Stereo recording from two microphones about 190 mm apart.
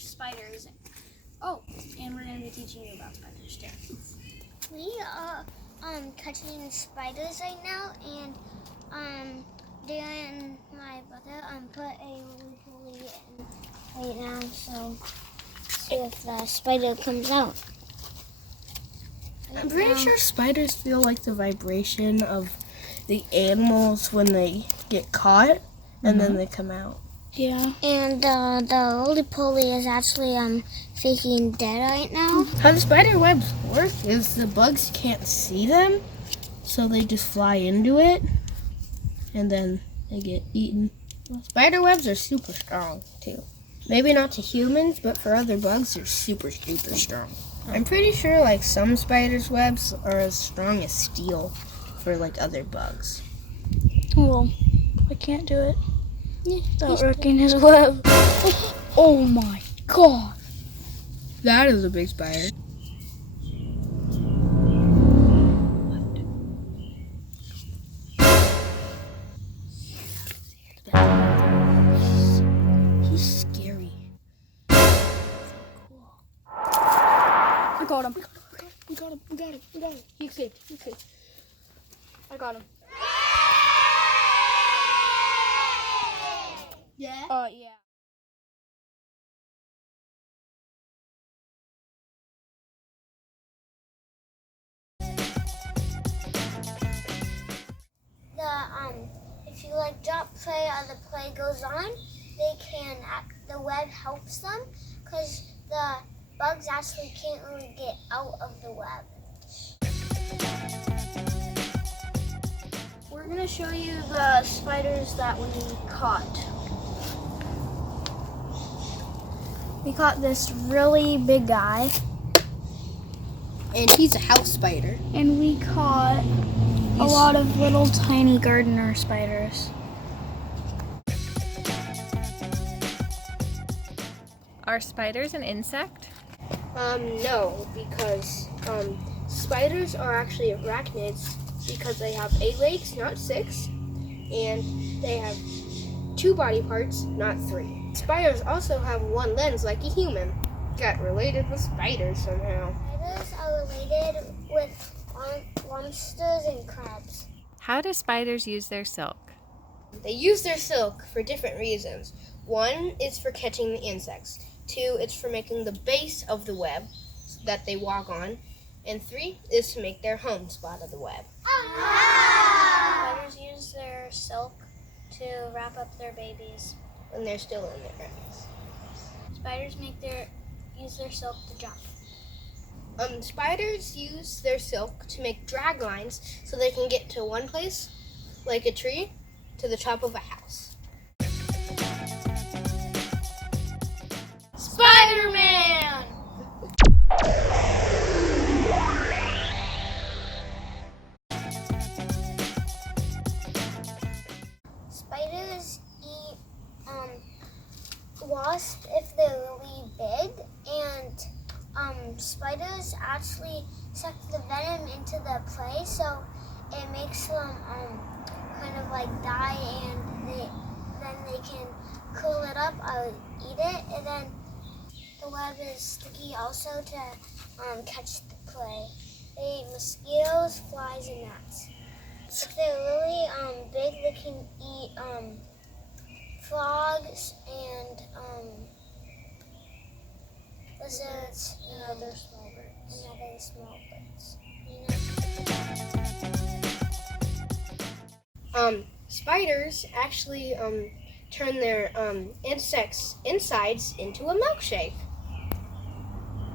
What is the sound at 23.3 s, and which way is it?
Speech, 60° left (ahead or behind).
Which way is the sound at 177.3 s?
Centre (ahead or behind).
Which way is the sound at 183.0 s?
Centre (ahead or behind).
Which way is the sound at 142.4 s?
5° left (ahead or behind).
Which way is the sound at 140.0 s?
5° left (ahead or behind).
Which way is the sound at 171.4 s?
25° right (ahead or behind).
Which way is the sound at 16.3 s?
25° right (ahead or behind).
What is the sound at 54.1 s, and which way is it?
Speech, 40° left (ahead or behind).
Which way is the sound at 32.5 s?
55° left (ahead or behind).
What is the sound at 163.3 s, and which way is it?
A woman's voice, centre (ahead or behind).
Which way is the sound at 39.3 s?
60° left (ahead or behind).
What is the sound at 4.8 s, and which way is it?
A child's voice, centre (ahead or behind).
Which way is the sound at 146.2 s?
5° left (ahead or behind).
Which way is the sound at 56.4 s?
55° left (ahead or behind).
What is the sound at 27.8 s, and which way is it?
A child's voice, 25° right (ahead or behind).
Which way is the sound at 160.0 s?
Centre (ahead or behind).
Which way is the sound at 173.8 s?
10° right (ahead or behind).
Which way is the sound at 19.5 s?
60° left (ahead or behind).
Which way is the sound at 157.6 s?
10° right (ahead or behind).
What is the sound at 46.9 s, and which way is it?
Speech, 55° left (ahead or behind).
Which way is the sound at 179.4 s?
Centre (ahead or behind).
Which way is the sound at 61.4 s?
50° left (ahead or behind).